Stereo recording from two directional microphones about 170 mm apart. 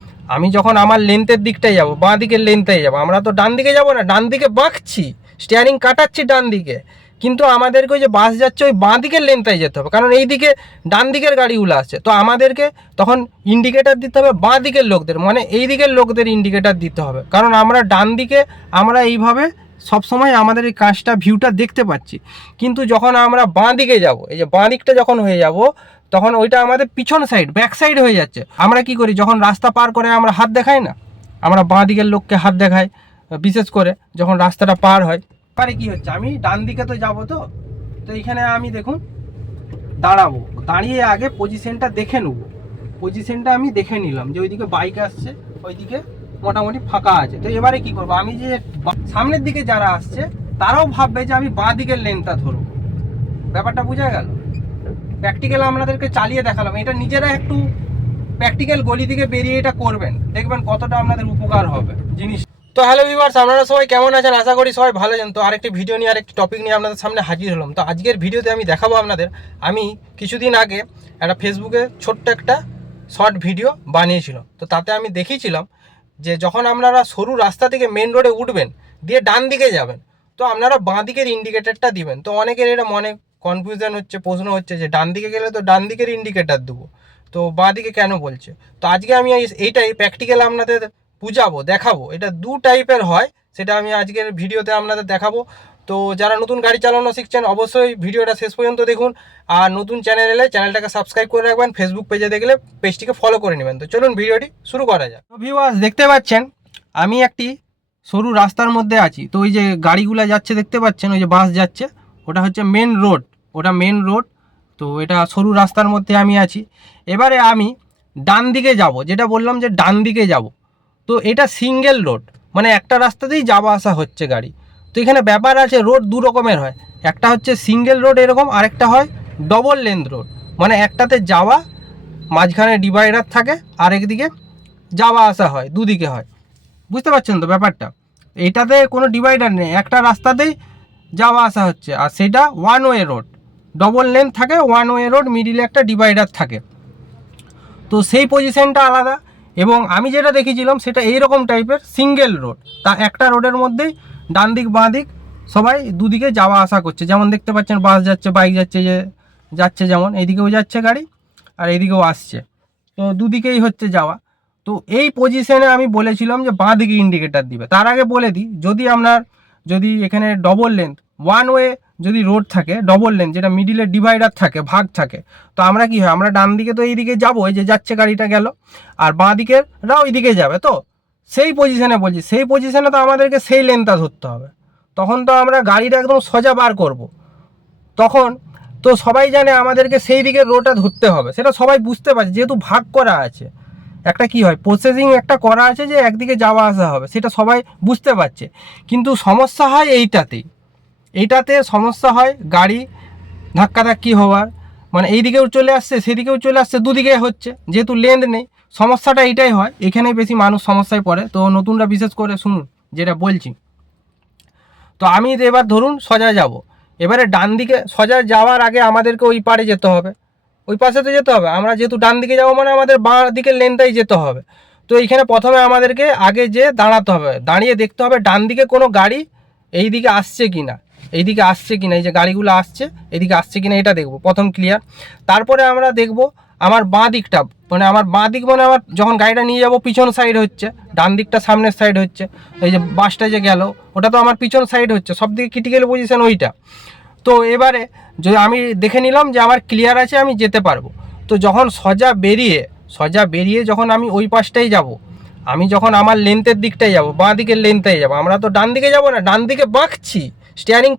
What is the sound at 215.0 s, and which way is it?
Speech, centre (ahead or behind).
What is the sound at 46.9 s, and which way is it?
Speech, 5° right (ahead or behind).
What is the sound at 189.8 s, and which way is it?
Speech, 10° right (ahead or behind).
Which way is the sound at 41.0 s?
25° right (ahead or behind).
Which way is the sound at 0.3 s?
5° right (ahead or behind).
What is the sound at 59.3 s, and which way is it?
Speech, 5° right (ahead or behind).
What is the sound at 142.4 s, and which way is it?
A man's voice, centre (ahead or behind).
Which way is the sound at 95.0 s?
Centre (ahead or behind).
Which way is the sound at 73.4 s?
Centre (ahead or behind).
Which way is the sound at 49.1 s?
25° right (ahead or behind).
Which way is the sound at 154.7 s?
20° right (ahead or behind).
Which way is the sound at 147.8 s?
5° right (ahead or behind).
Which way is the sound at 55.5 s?
Centre (ahead or behind).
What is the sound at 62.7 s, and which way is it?
Speech, centre (ahead or behind).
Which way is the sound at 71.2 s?
Centre (ahead or behind).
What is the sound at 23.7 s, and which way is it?
Speech, 5° left (ahead or behind).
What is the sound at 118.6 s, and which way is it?
Speech, centre (ahead or behind).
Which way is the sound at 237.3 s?
Centre (ahead or behind).